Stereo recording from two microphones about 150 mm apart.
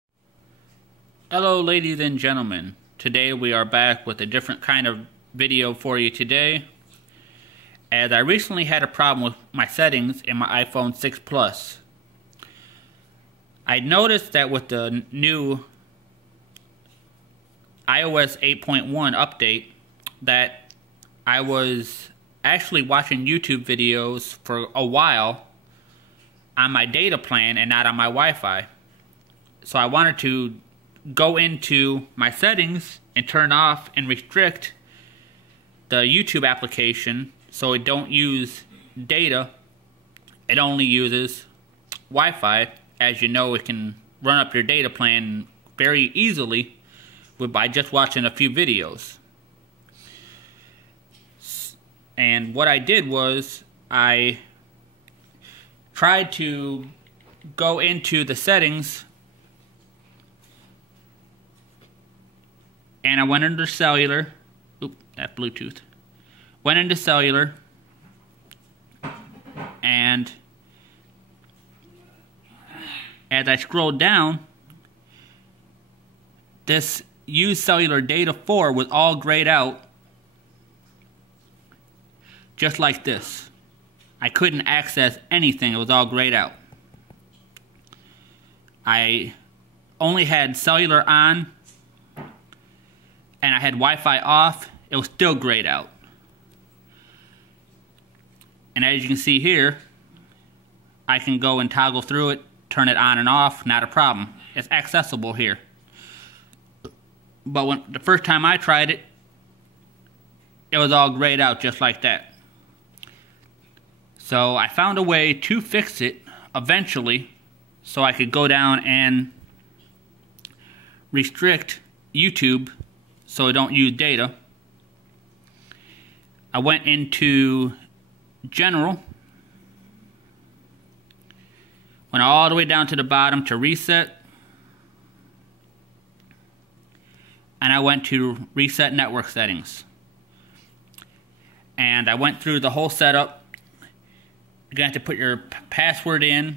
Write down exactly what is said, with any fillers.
Hello ladies and gentlemen, today we are back with a different kind of video for you today, as I recently had a problem with my settings in my iPhone six Plus. I noticed that with the new i O S eight point one update that I was actually watching YouTube videos for a while on my data plan and not on my Wi-Fi. So I wanted to go into my settings and turn off and restrict the YouTube application so it don't use data, it only uses Wi-Fi. As you know, it can run up your data plan very easily with by just watching a few videos. And what I did was I tried to go into the settings and I went into cellular. Oop, that Bluetooth. Went into cellular and as I scrolled down, this use cellular data for was all grayed out just like this. I couldn't access anything, it was all grayed out. I only had cellular on and I had Wi-Fi off, it was still grayed out. And as you can see here, I can go and toggle through it, turn it on and off, not a problem. It's accessible here. But when the first time I tried it, it was all grayed out just like that. So I found a way to fix it eventually so I could go down and restrict YouTube so I don't use data. I went into General, went all the way down to the bottom to reset, and I went to reset network settings. And I went through the whole setup. You're going to have to put your password in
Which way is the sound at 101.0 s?
20° right (ahead or behind).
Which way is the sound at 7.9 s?
15° right (ahead or behind).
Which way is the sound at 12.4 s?
20° right (ahead or behind).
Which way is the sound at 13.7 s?
20° right (ahead or behind).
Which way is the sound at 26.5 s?
20° right (ahead or behind).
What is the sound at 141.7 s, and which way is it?
Speech, 20° right (ahead or behind).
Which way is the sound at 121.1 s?
20° right (ahead or behind).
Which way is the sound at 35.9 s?
20° right (ahead or behind).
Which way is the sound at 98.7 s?
20° right (ahead or behind).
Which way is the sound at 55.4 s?
20° right (ahead or behind).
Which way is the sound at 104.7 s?
20° right (ahead or behind).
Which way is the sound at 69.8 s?
20° right (ahead or behind).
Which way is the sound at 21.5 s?
20° right (ahead or behind).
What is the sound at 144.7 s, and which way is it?
Speech, 15° right (ahead or behind).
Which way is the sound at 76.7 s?
20° right (ahead or behind).